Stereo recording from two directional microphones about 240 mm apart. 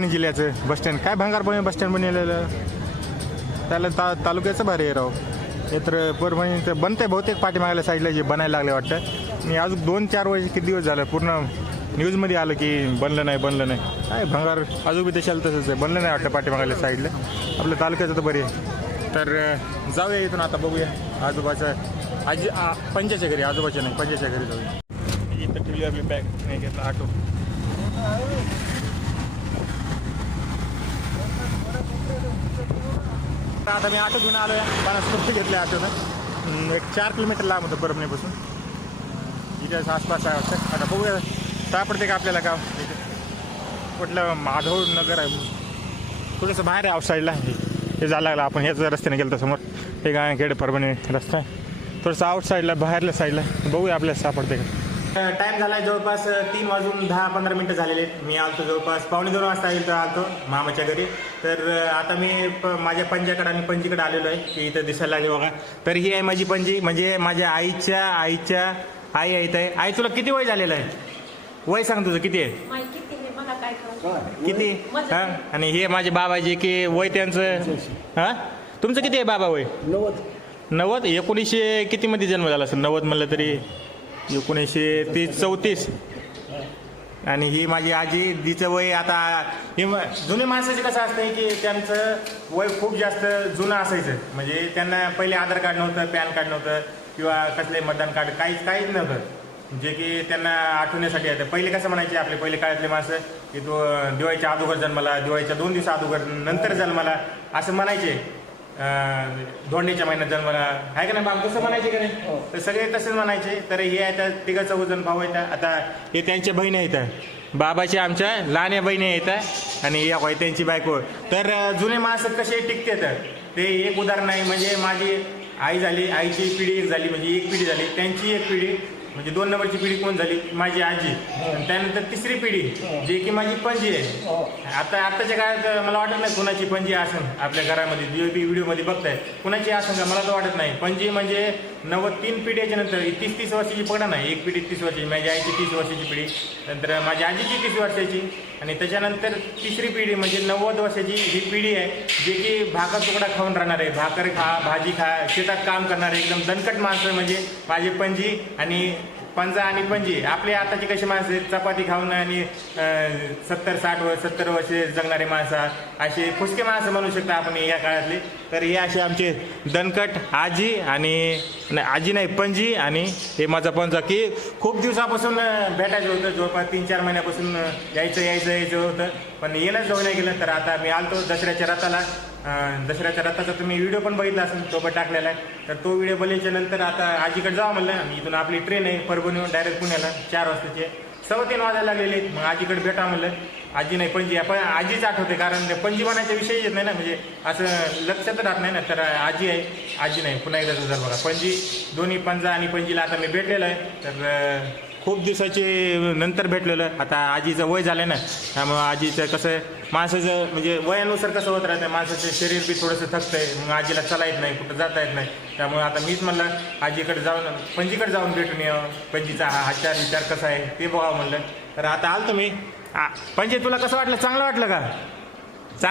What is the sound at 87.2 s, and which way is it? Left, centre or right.
A man's voice, centre.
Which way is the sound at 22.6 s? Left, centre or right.
Centre.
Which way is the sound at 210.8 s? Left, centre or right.
Centre.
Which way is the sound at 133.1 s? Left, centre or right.
Centre.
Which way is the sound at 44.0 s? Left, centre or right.
Centre.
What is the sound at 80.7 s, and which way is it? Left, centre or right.
A man's voice, centre.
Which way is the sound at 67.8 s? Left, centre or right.
Centre.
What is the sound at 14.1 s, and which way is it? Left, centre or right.
A man's voice, centre.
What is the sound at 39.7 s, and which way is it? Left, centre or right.
Speech, centre.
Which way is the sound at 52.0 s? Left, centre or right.
Centre.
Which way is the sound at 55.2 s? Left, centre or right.
Centre.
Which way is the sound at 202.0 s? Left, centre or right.
Centre.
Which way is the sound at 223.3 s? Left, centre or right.
Centre.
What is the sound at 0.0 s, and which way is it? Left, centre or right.
A man's voice, centre.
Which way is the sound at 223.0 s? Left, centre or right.
Centre.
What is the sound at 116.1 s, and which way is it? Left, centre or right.
A man's voice, right.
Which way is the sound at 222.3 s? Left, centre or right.
Right.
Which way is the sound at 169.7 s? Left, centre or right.
Centre.